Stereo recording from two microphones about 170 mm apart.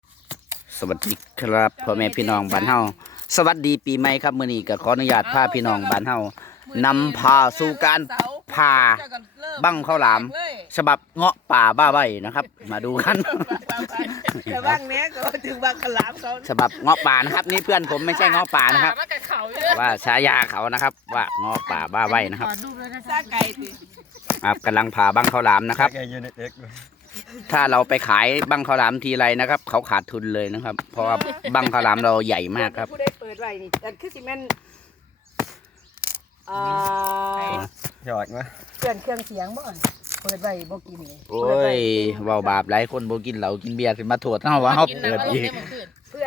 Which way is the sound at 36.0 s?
10° right (ahead or behind).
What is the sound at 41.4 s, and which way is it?
Speech, 10° right (ahead or behind).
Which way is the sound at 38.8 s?
15° right (ahead or behind).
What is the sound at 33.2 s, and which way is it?
Speech, 30° left (ahead or behind).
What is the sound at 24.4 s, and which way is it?
Speech, 10° left (ahead or behind).